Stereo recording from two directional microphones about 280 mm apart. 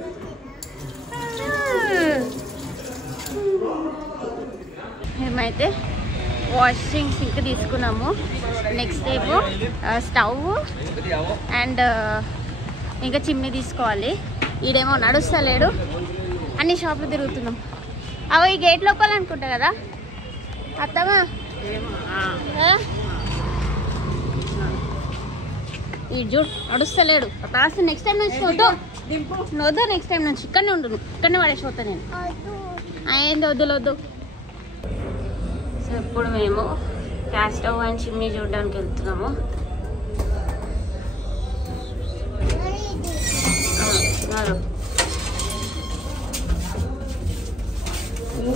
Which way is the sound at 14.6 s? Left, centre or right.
Centre.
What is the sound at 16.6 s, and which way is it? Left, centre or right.
A woman's voice, centre.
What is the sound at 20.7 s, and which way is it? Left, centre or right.
Speech, centre.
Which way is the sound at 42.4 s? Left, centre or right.
Centre.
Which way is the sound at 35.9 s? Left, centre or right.
Centre.